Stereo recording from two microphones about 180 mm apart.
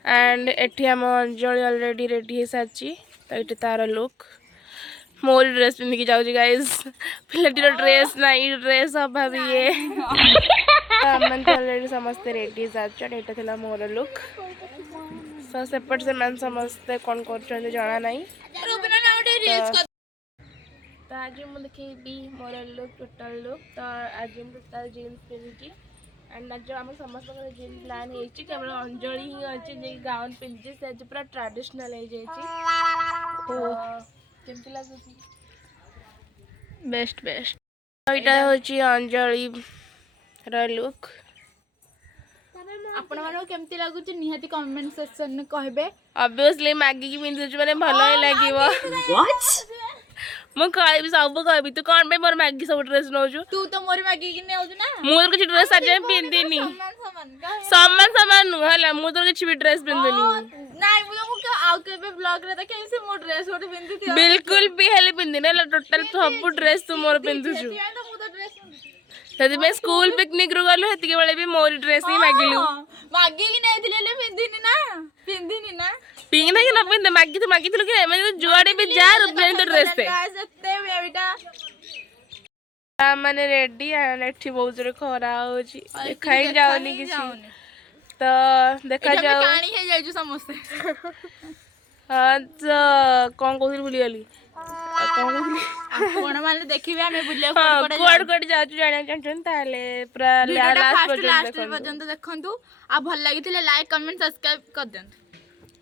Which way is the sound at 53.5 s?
20° right (ahead or behind).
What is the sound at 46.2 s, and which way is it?
A woman's voice, centre (ahead or behind).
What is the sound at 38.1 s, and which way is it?
A woman's voice, centre (ahead or behind).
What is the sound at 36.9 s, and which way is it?
A woman's voice, 10° right (ahead or behind).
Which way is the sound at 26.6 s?
10° right (ahead or behind).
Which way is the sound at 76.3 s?
Centre (ahead or behind).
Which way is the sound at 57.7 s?
Centre (ahead or behind).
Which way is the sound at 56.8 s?
15° right (ahead or behind).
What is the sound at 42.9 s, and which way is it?
A woman's voice, 15° right (ahead or behind).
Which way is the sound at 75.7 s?
25° right (ahead or behind).